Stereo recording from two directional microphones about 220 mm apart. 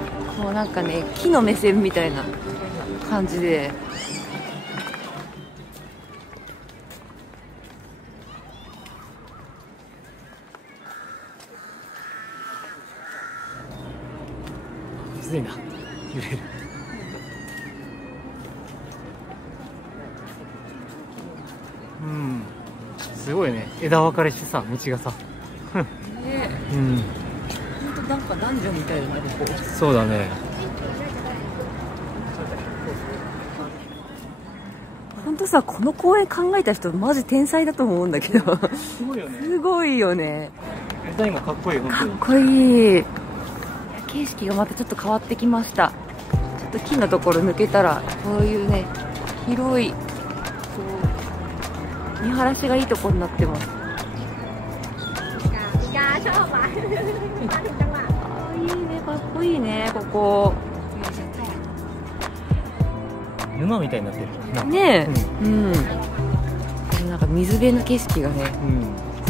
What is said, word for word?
もうなんかね、木の目線みたいな感じで、きついな、揺れる。うん、すごいね、枝分かれしてさ、道がさ、ねえ、うん、ほんとなんか男女みたいな、ここ。そうだね。ほんとさ、この公園考えた人マジ天才だと思うんだけど。すごいよね。すごいよね。デザインがかっこいい。本当にかっこいい。景色がまたちょっと変わってきました。ちょっと木のところ抜けたら、こういうね、広いこう見晴らしがいいところになってます。あ、いいね、かっこいいね、ここ。沼みたいになってるねえ、うん、うん、このなんか水辺の景色がね、うん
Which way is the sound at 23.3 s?
Centre (ahead or behind).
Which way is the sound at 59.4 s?
5° left (ahead or behind).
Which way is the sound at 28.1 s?
50° left (ahead or behind).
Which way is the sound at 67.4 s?
Centre (ahead or behind).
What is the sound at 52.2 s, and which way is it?
Speech, 5° left (ahead or behind).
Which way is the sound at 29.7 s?
Centre (ahead or behind).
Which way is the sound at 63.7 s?
Centre (ahead or behind).